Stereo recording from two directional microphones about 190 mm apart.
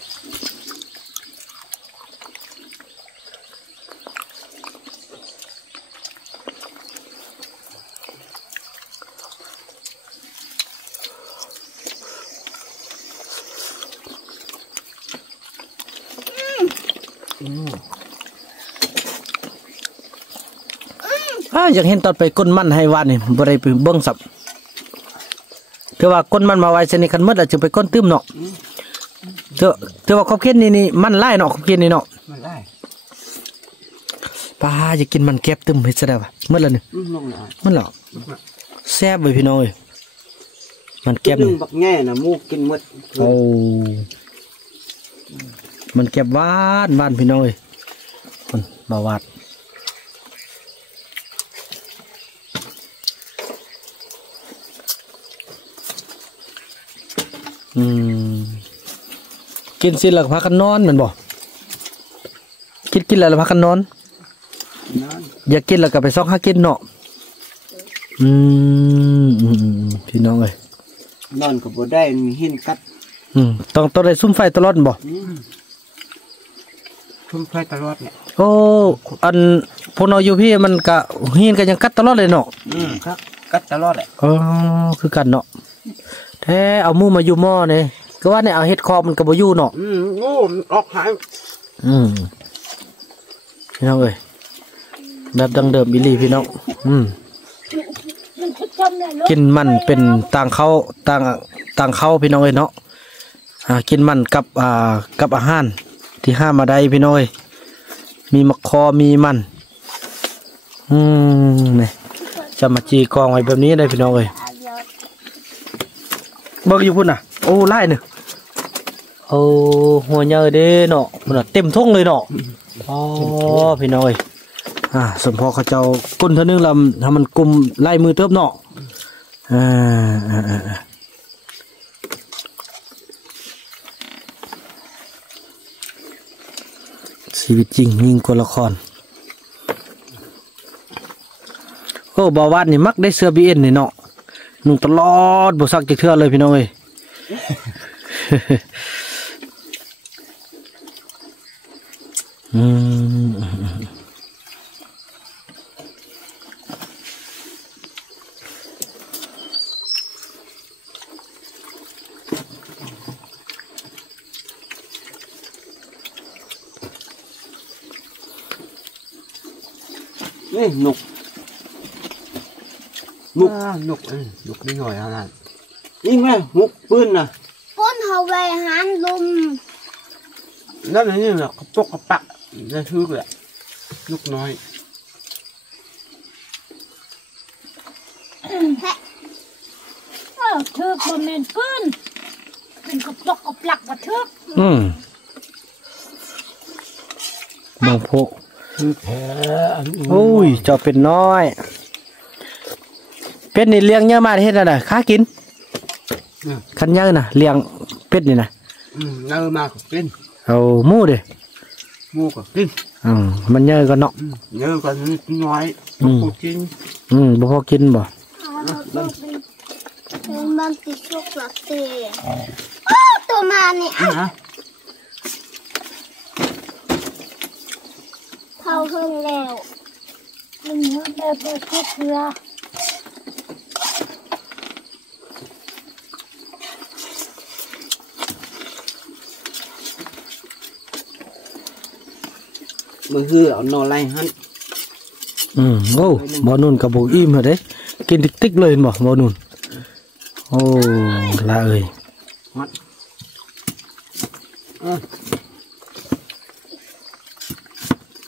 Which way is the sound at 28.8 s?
5° right (ahead or behind).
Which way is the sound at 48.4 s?
10° left (ahead or behind).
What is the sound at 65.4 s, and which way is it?
Speech, 10° left (ahead or behind).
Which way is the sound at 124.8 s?
15° left (ahead or behind).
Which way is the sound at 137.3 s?
20° right (ahead or behind).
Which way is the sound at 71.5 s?
30° left (ahead or behind).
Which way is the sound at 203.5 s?
Centre (ahead or behind).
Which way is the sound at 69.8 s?
25° left (ahead or behind).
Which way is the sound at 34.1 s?
30° left (ahead or behind).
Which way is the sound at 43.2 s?
65° left (ahead or behind).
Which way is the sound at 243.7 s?
30° left (ahead or behind).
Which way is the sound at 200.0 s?
5° right (ahead or behind).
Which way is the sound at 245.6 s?
20° left (ahead or behind).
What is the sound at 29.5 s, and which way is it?
Speech, 10° right (ahead or behind).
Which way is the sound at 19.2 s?
Centre (ahead or behind).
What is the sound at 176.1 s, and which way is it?
Speech, 30° left (ahead or behind).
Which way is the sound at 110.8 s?
20° left (ahead or behind).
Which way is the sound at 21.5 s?
15° right (ahead or behind).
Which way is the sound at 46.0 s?
60° left (ahead or behind).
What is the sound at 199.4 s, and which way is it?
Speech, 20° left (ahead or behind).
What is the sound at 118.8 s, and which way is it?
Speech, centre (ahead or behind).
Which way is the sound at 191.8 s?
15° right (ahead or behind).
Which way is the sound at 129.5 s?
15° left (ahead or behind).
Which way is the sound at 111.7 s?
15° left (ahead or behind).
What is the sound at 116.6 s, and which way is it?
Speech, 5° left (ahead or behind).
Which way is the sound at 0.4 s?
Centre (ahead or behind).